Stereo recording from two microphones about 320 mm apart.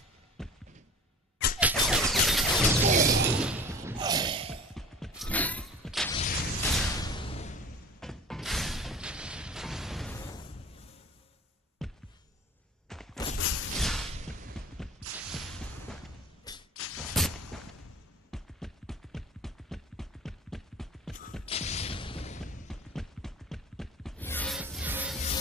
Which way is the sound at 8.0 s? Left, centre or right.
Centre.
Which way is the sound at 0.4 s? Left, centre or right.
Centre.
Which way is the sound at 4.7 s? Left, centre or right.
Centre.